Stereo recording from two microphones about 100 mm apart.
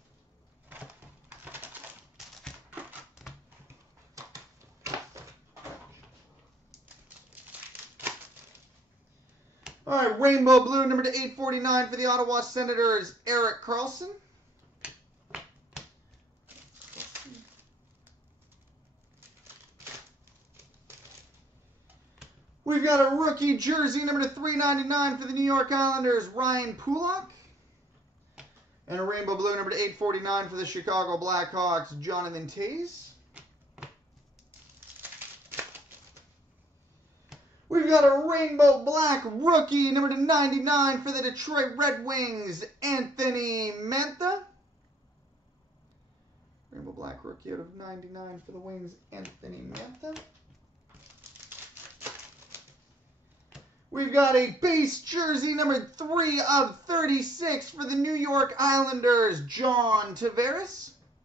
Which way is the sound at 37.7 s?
30° right (ahead or behind).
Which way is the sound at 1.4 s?
20° right (ahead or behind).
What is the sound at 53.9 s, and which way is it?
Speech, 30° right (ahead or behind).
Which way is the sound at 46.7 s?
35° right (ahead or behind).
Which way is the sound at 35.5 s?
25° right (ahead or behind).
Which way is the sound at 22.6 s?
30° right (ahead or behind).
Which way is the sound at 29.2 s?
40° right (ahead or behind).